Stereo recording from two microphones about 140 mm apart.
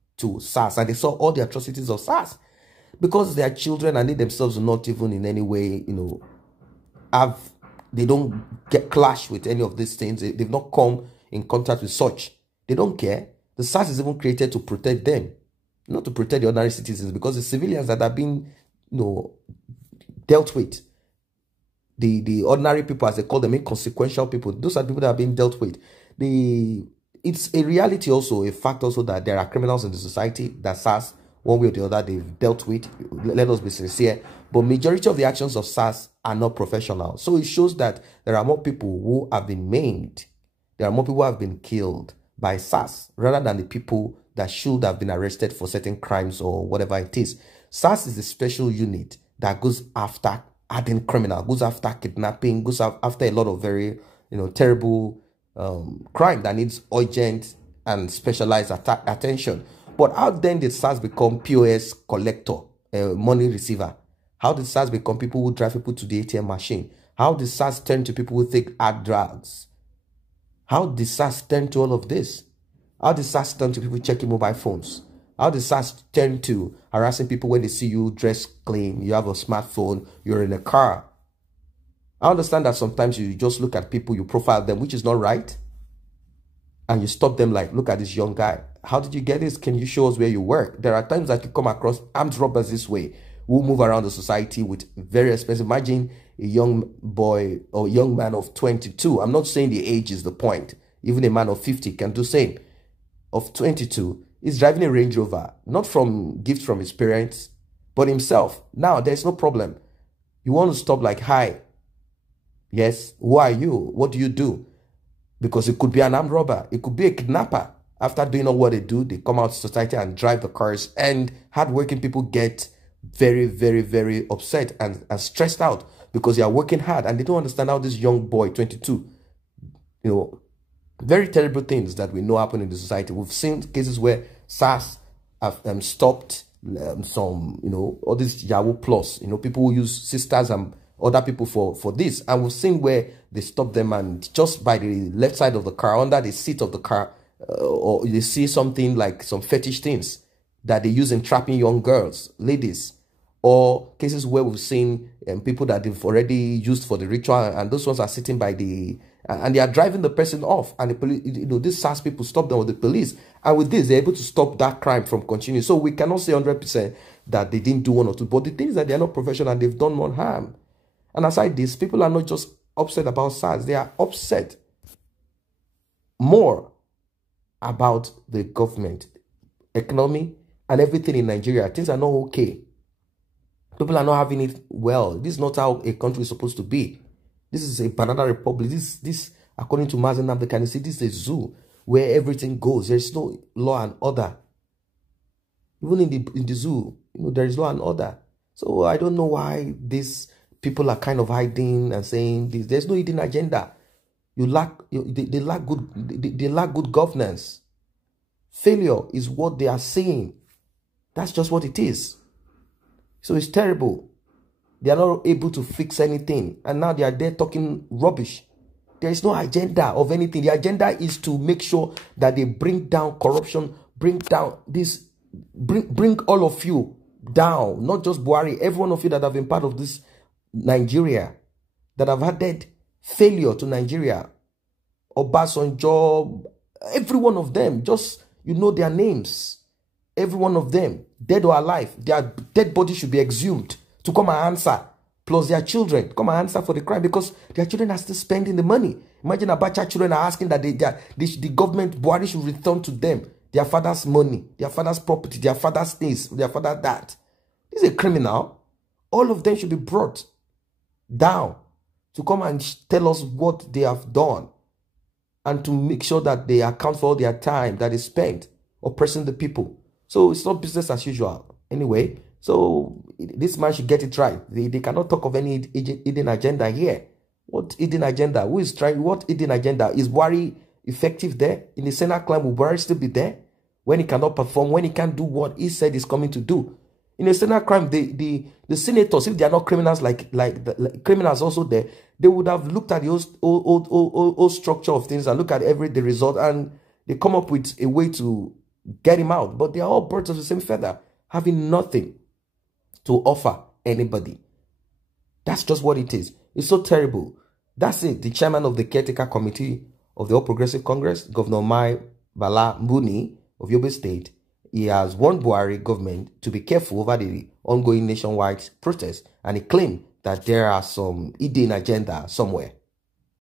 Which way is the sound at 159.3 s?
Centre (ahead or behind).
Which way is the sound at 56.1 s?
5° right (ahead or behind).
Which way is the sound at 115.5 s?
Centre (ahead or behind).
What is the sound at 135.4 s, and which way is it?
Speech, centre (ahead or behind).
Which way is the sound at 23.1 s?
5° right (ahead or behind).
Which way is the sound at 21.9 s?
5° right (ahead or behind).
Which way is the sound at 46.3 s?
Centre (ahead or behind).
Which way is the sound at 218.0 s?
5° right (ahead or behind).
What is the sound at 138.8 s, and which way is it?
Speech, 5° right (ahead or behind).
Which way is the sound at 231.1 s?
10° right (ahead or behind).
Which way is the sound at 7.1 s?
Centre (ahead or behind).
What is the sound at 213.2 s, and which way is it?
Speech, 5° right (ahead or behind).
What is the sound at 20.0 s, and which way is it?
Speech, 10° right (ahead or behind).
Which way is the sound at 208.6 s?
5° right (ahead or behind).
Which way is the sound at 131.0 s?
Centre (ahead or behind).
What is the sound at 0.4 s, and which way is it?
Speech, centre (ahead or behind).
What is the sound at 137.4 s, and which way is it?
Speech, centre (ahead or behind).